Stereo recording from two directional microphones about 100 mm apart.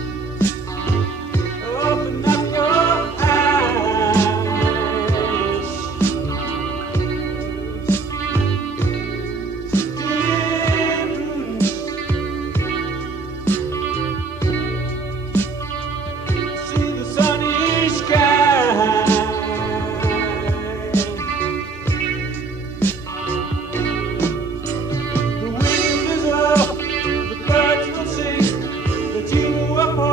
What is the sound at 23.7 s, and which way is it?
Music, 25° left (ahead or behind).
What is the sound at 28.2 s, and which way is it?
Music, 30° left (ahead or behind).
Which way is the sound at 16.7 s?
30° left (ahead or behind).